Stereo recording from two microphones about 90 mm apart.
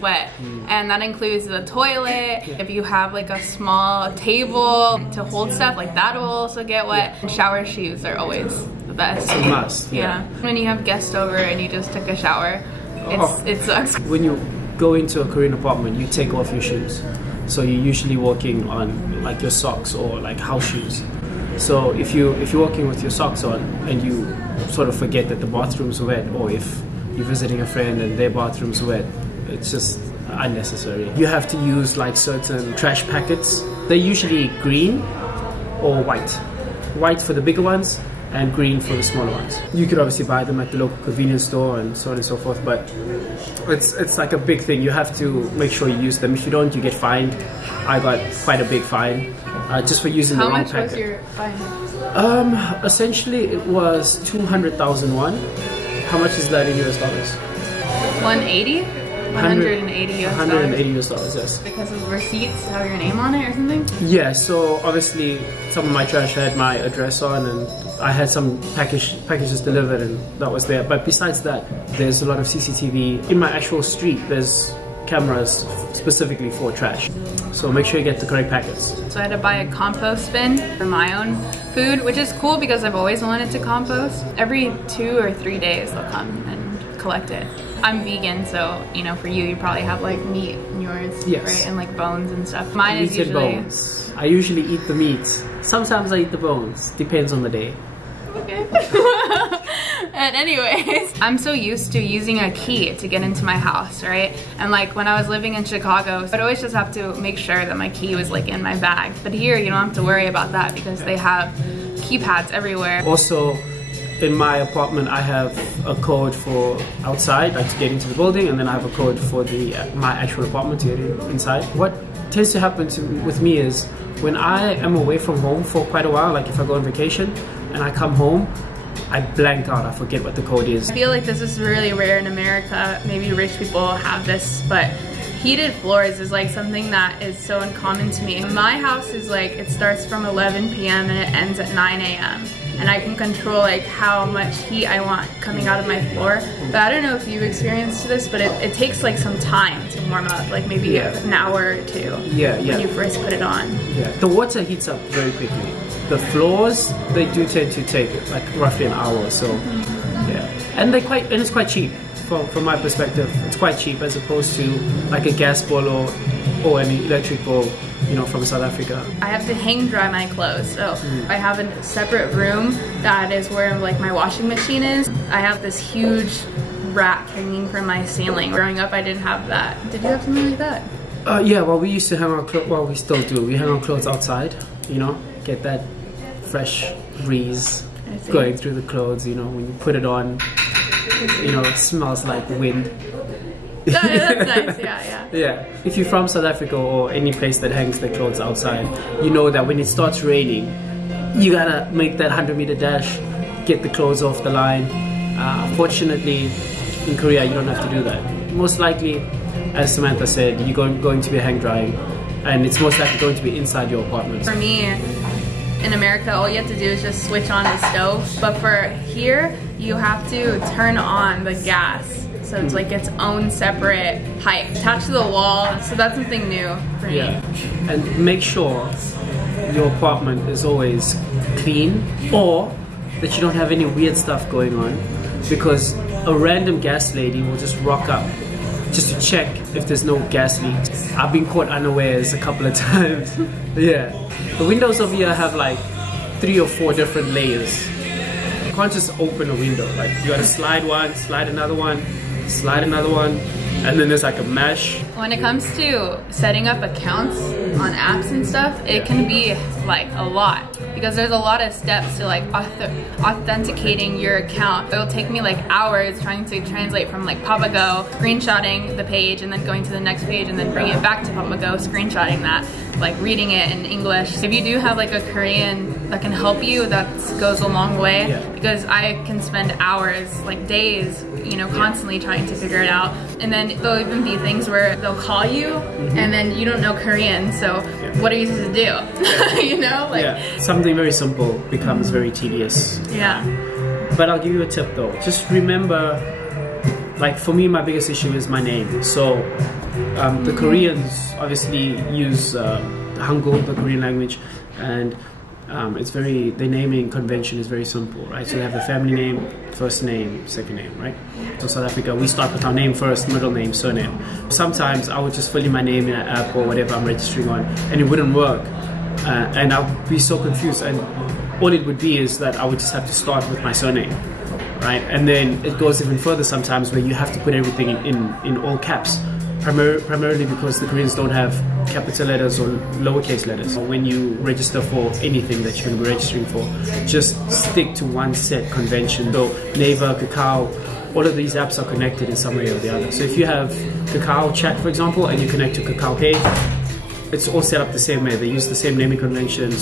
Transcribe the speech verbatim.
wet, mm. and that includes the toilet. Yeah. If you have like a small table to hold stuff, like that will also get wet. Yeah. Shower shoes are always the best. It's a must. Yeah. yeah. When you have guests over and you just took a shower, oh. it's, it sucks. When you go into a Korean apartment, you take off your shoes. So you're usually walking on like your socks or like house shoes. So if you if you're walking with your socks on and you sort of forget that the bathroom's wet, or if you're visiting a friend and their bathroom's wet, it's just unnecessary. You have to use like certain trash packets. They're usually green or white. White for the bigger ones and green for the smaller ones. You could obviously buy them at the local convenience store and so on and so forth, but it's it's like a big thing. You have to make sure you use them. If you don't, you get fined. I got quite a big fine uh, just for using How the wrong packet. How much was your fine? Um, essentially it was two hundred thousand won. How much is that in U S dollars? one eighty? one hundred eighty U S dollars. one hundred eighty U S dollars, yes. Because of receipts have your name on it or something? Yeah, so obviously some of my trash had my address on, and I had some package, packages delivered and that was there. But besides that, there's a lot of C C T V. In my actual street, there's cameras specifically for trash. So make sure you get the correct packets. So I had to buy a compost bin for my own food, which is cool because I've always wanted to compost. Every two or three days they'll come and collect it. I'm vegan, so you know, for you, you probably have like meat in yours, yes. right? And like bones and stuff. Mine meat is usually bones. I usually eat the meat. Sometimes I eat the bones. Depends on the day. Okay. And anyways, I'm so used to using a key to get into my house, right? And like when I was living in Chicago, I'd always just have to make sure that my key was like in my bag. But here, you don't have to worry about that because they have keypads everywhere. Also, in my apartment, I have a code for outside, like to get into the building, and then I have a code for the uh, my actual apartment to get in, inside. What tends to happen to, with me is when I am away from home for quite a while, like if I go on vacation and I come home, I blank out, I forget what the code is. I feel like this is really rare in America. Maybe rich people have this, but heated floors is like something that is so uncommon to me. My house is like, it starts from eleven p m and it ends at nine a m and I can control like how much heat I want coming out of my floor. But I don't know if you've experienced this, but it, it takes like some time to warm up, like maybe yeah. an hour or two yeah, yeah. when you first put it on. Yeah, the water heats up very quickly. The floors, they do tend to take like roughly an hour or so. Mm-hmm. Yeah, and they quite and it's quite cheap from from my perspective. It's quite cheap as opposed to like a gas bowl or or an electric bowl, you know, from South Africa. I have to hang dry my clothes, so mm. I have a separate room that is where like my washing machine is. I have this huge rack hanging from my ceiling. Growing up, I didn't have that. Did you have something like that? Uh, yeah, well, we used to hang our clothes. Well, we still do. We hang our clothes outside, you know, get that fresh breeze going through the clothes. You know, when you put it on, you know, it smells like wind. Oh, that's nice. Yeah, yeah. Yeah. If you're from South Africa or any place that hangs their clothes outside, you know that when it starts raining, you gotta make that hundred meter dash, get the clothes off the line. Uh, fortunately, in Korea, you don't have to do that. Most likely, as Samantha said, you're going, going to be hang drying, and it's most likely going to be inside your apartment. For me, in America, all you have to do is just switch on the stove. But for here, you have to turn on the gas. So it's like its own separate pipe attached to the wall. So that's something new for me. Yeah. And make sure your apartment is always clean, or that you don't have any weird stuff going on, because a random gas lady will just rock up just to check if there's no gas leaks. I've been caught unawares a couple of times. Yeah. The windows over here have like three or four different layers. You can't just open a window. Like you gotta slide one, slide another one, slide another one, and then there's like a mesh. When it comes to setting up accounts on apps and stuff, it can be like a lot, because there's a lot of steps to like authenticating your account. It'll take me like hours trying to translate from like Papago, screenshotting the page and then going to the next page and then bringing it back to Papago, screenshotting that, like reading it in English. If you do have like a Korean that can help you, that goes a long way, yeah. Because I can spend hours, like days, you know, constantly trying to figure it out. And then there'll even be things where they'll call you mm-hmm. and then you don't know Korean, so yeah. What are you supposed to do? You know, like yeah. Something very simple becomes very tedious. Yeah. But I'll give you a tip though. Just remember, like for me, my biggest issue is my name. So um, the mm-hmm. Koreans obviously use uh, Hangul, the Korean language, and um, it's very, the naming convention is very simple, right? So you have the family name, first name, second name, right? So South Africa, we start with our name first, middle name, surname. Sometimes I would just fill in my name in an app or whatever I'm registering on, and it wouldn't work. Uh, and I would be so confused, and all it would be is that I would just have to start with my surname, right? And then it goes even further sometimes where you have to put everything in, in, in all caps, primar primarily because the Koreans don't have capital letters or lowercase letters. When you register for anything that you're going to be registering for, just stick to one set convention. So Naver, Kakao, all of these apps are connected in some way or the other. So if you have Kakao Chat, for example, and you connect to Kakao Pay, it's all set up the same way. They use the same naming conventions.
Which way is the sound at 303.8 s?
20° left (ahead or behind).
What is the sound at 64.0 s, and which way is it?
Speech, 15° left (ahead or behind).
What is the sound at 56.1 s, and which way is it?
Speech, 20° left (ahead or behind).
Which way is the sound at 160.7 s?
20° left (ahead or behind).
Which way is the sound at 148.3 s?
15° right (ahead or behind).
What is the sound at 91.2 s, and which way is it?
Speech, 20° left (ahead or behind).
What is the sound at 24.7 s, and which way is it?
Speech, 15° left (ahead or behind).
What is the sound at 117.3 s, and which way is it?
Speech, 20° left (ahead or behind).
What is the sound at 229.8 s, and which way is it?
A woman's voice, 15° left (ahead or behind).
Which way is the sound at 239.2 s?
15° left (ahead or behind).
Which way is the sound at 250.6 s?
20° left (ahead or behind).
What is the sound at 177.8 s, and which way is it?
A woman's voice, 15° right (ahead or behind).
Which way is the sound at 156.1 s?
20° left (ahead or behind).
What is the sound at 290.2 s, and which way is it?
Speech, 15° left (ahead or behind).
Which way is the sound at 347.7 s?
15° left (ahead or behind).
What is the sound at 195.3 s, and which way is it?
Speech, 20° left (ahead or behind).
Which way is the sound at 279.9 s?
10° right (ahead or behind).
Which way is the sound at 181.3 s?
20° left (ahead or behind).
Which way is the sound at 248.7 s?
15° left (ahead or behind).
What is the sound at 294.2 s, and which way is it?
Speech, 20° left (ahead or behind).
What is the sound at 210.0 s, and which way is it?
Speech, 20° left (ahead or behind).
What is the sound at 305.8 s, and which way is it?
Speech, 20° left (ahead or behind).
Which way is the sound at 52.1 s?
20° left (ahead or behind).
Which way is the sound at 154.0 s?
20° left (ahead or behind).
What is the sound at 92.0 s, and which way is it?
A woman's voice, 5° right (ahead or behind).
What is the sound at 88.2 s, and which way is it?
A woman's voice, 5° right (ahead or behind).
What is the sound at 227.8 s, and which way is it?
Speech, 20° left (ahead or behind).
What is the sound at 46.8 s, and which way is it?
Speech, 20° left (ahead or behind).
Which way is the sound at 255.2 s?
15° right (ahead or behind).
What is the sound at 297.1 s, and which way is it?
Speech, 15° left (ahead or behind).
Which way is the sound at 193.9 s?
20° right (ahead or behind).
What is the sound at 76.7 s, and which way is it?
Speech, 20° left (ahead or behind).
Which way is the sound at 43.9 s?
20° left (ahead or behind).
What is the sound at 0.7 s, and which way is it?
A woman's voice, 15° right (ahead or behind).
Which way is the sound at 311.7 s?
15° left (ahead or behind).